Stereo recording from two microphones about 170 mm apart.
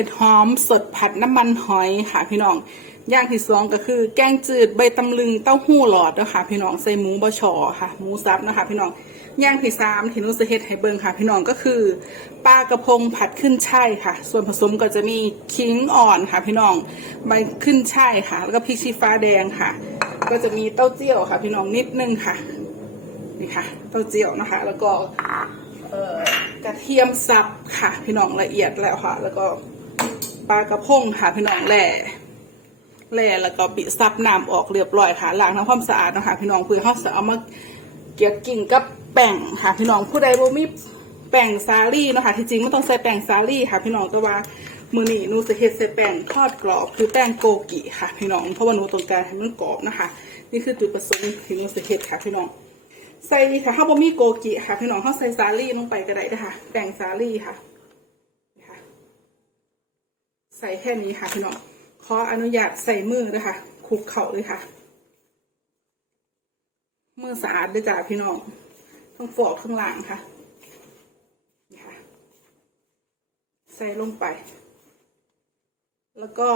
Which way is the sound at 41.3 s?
40° right (ahead or behind).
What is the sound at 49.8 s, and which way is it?
A woman's voice, 65° right (ahead or behind).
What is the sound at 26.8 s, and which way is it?
A woman's voice, 50° right (ahead or behind).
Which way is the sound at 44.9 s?
60° right (ahead or behind).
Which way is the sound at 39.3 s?
25° right (ahead or behind).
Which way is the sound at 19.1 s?
60° right (ahead or behind).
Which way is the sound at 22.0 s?
55° right (ahead or behind).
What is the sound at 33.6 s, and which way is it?
A woman's voice, 40° right (ahead or behind).